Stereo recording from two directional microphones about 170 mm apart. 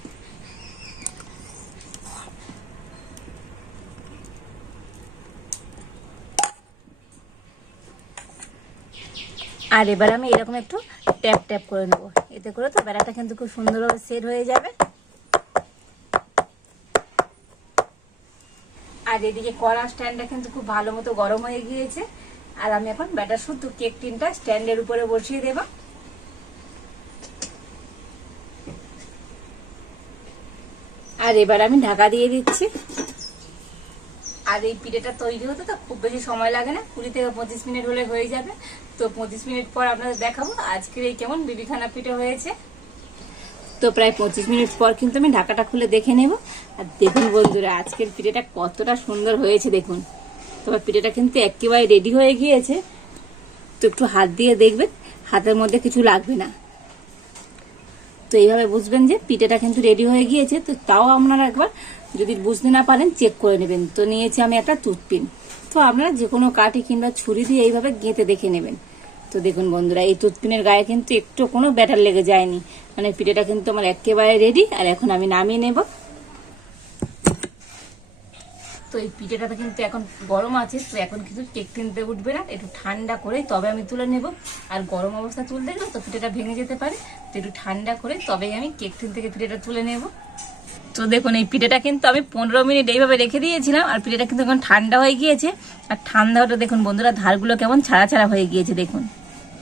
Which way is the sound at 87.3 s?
5° left (ahead or behind).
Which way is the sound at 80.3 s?
5° left (ahead or behind).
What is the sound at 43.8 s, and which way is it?
Speech, 45° right (ahead or behind).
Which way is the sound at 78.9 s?
5° left (ahead or behind).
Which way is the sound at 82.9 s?
5° left (ahead or behind).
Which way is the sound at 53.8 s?
45° right (ahead or behind).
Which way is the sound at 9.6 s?
5° left (ahead or behind).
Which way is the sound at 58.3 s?
45° right (ahead or behind).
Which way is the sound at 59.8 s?
45° right (ahead or behind).